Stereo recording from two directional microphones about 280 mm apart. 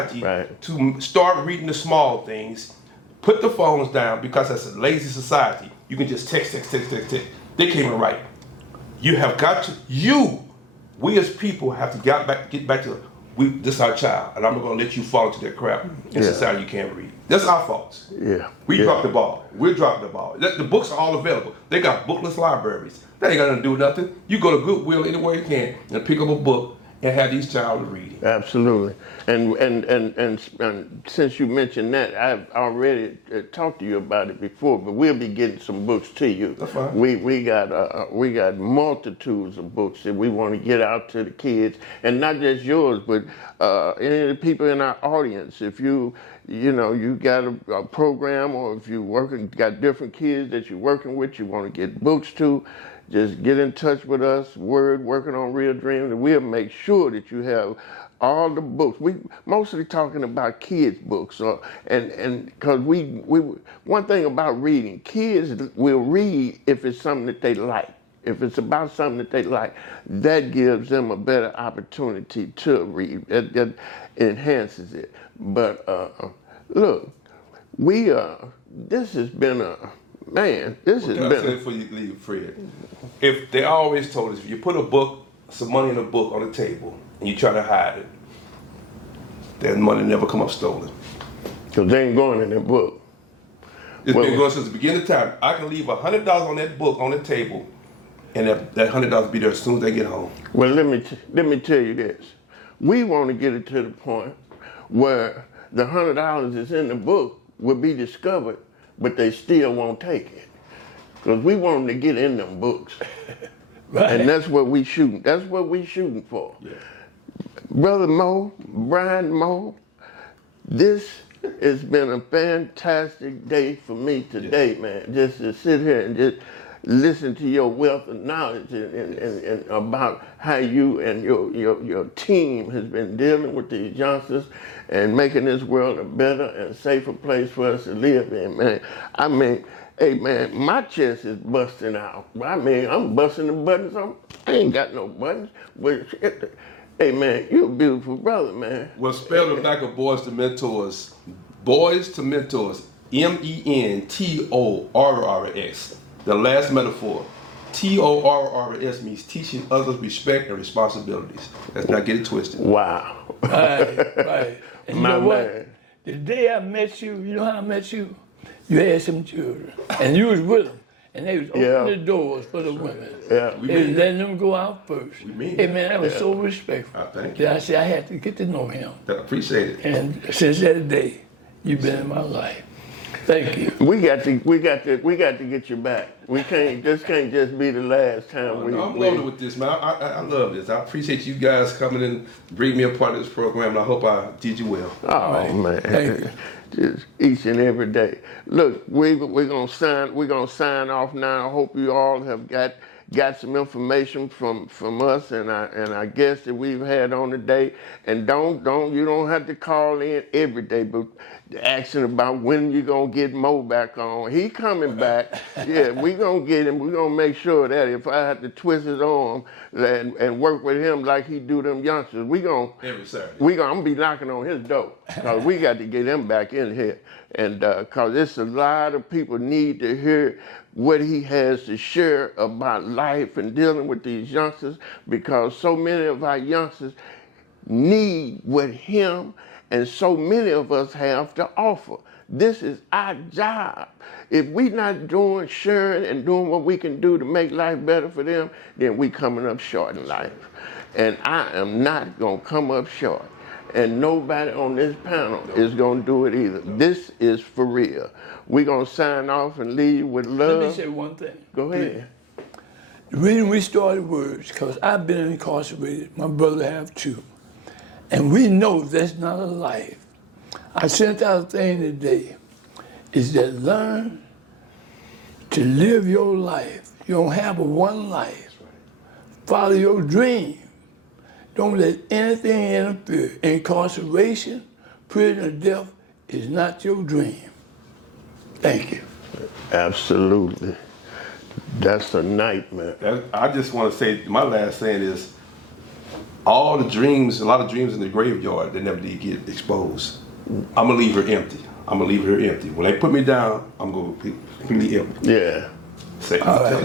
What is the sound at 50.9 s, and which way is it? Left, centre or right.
Speech, centre.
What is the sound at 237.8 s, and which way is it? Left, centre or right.
A man's voice, centre.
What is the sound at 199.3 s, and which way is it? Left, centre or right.
Speech, centre.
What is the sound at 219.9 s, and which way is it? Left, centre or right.
Speech, centre.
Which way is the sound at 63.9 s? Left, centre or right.
Centre.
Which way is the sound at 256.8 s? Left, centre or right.
Centre.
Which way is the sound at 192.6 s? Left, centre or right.
Right.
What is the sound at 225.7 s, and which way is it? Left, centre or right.
Speech, centre.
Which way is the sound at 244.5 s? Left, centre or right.
Centre.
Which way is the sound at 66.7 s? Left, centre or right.
Centre.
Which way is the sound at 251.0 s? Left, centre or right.
Centre.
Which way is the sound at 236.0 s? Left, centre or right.
Centre.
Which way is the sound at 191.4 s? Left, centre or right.
Right.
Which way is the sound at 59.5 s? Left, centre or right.
Centre.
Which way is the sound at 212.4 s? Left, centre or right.
Centre.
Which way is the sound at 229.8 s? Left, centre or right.
Centre.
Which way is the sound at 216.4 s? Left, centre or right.
Centre.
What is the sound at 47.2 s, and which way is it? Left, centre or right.
Speech, centre.